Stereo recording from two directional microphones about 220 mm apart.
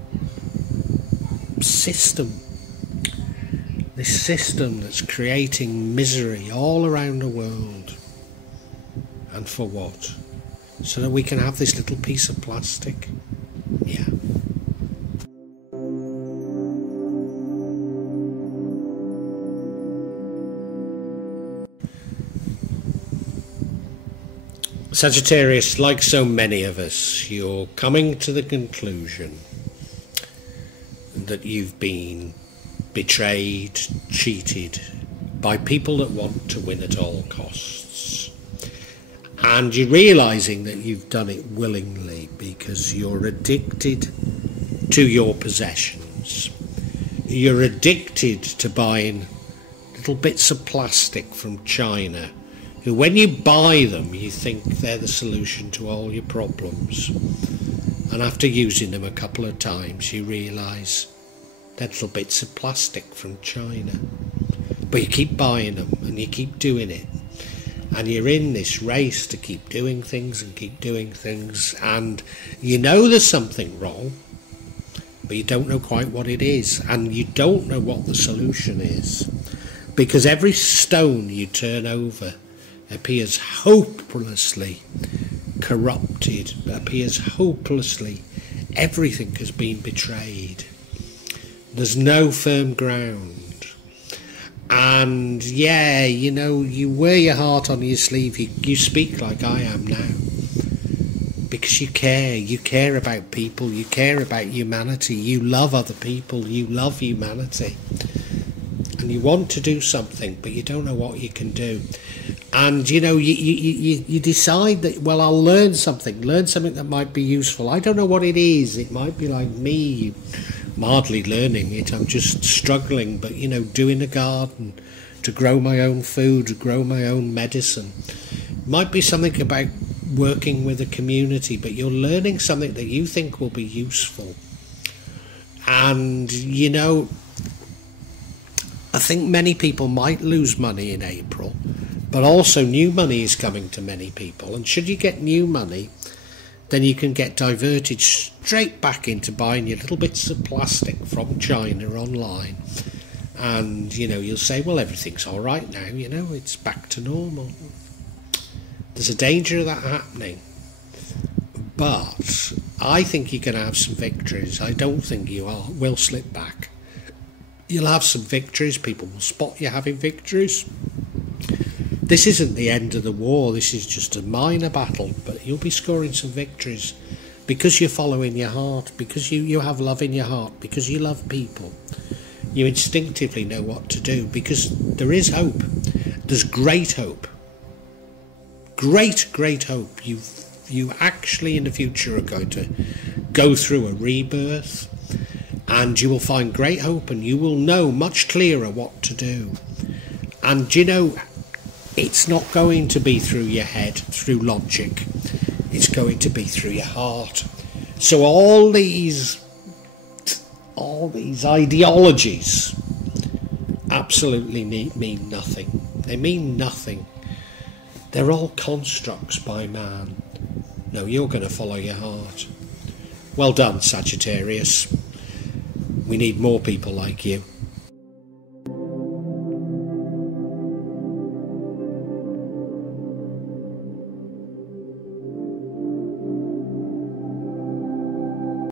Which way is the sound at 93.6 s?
35° left (ahead or behind).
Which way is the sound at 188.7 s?
40° left (ahead or behind).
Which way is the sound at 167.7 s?
35° left (ahead or behind).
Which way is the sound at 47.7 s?
35° left (ahead or behind).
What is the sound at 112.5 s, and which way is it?
A man's voice, 35° left (ahead or behind).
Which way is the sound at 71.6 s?
35° left (ahead or behind).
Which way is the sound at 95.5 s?
35° left (ahead or behind).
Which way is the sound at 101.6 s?
40° left (ahead or behind).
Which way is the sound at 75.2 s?
35° left (ahead or behind).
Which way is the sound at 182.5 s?
35° left (ahead or behind).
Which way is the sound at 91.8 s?
35° left (ahead or behind).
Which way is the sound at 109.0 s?
35° left (ahead or behind).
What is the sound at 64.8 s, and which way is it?
A man's voice, 40° left (ahead or behind).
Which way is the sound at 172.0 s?
40° left (ahead or behind).